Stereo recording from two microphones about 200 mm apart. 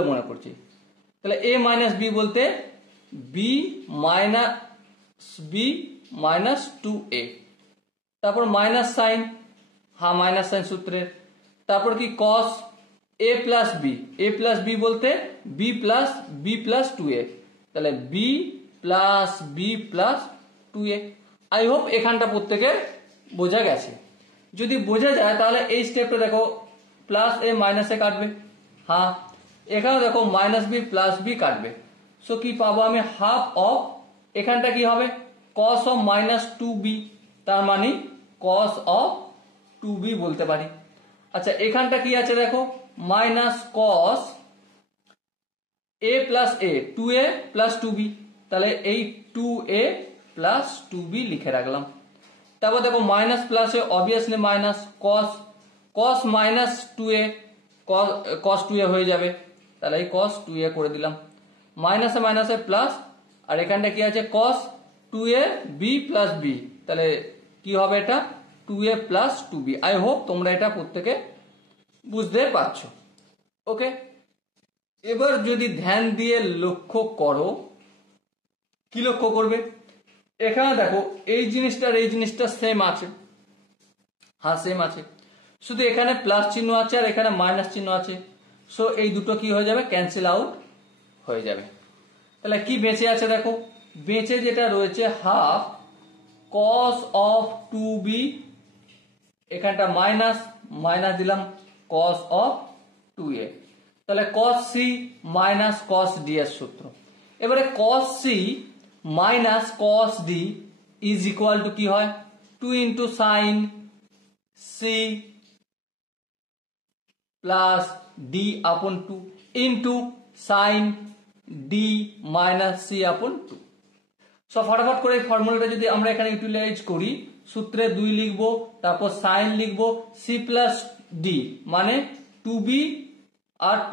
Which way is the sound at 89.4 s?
30° left (ahead or behind).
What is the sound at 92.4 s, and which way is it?
Speech, 35° left (ahead or behind).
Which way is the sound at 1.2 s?
35° left (ahead or behind).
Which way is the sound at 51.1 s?
30° left (ahead or behind).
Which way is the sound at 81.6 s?
30° left (ahead or behind).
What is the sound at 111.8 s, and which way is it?
A man's voice, 30° left (ahead or behind).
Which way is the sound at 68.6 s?
25° left (ahead or behind).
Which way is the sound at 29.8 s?
30° left (ahead or behind).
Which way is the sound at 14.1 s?
35° left (ahead or behind).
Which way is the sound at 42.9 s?
35° left (ahead or behind).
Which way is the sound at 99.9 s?
35° left (ahead or behind).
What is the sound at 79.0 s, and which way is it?
Speech, 30° left (ahead or behind).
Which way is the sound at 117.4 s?
30° left (ahead or behind).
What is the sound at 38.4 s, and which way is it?
A man's voice, 35° left (ahead or behind).